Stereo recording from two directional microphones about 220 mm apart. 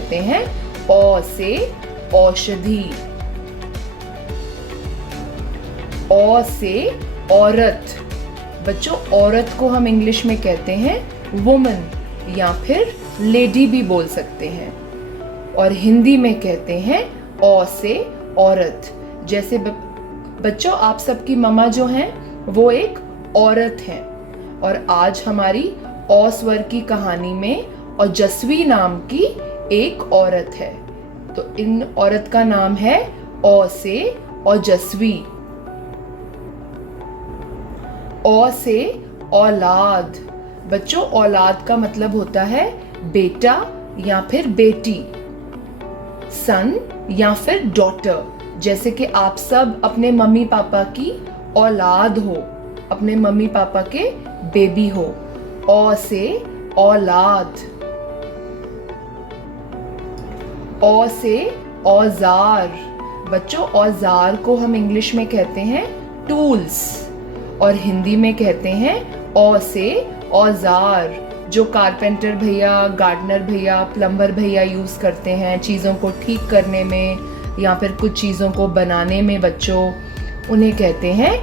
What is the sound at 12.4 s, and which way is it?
A woman's voice, 40° right (ahead or behind).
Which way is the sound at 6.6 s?
40° right (ahead or behind).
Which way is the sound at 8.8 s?
40° right (ahead or behind).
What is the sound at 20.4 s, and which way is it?
A woman's voice, 40° right (ahead or behind).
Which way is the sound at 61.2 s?
40° right (ahead or behind).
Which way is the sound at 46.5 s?
40° right (ahead or behind).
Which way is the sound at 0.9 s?
40° right (ahead or behind).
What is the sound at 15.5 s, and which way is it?
A woman's voice, 40° right (ahead or behind).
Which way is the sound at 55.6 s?
40° right (ahead or behind).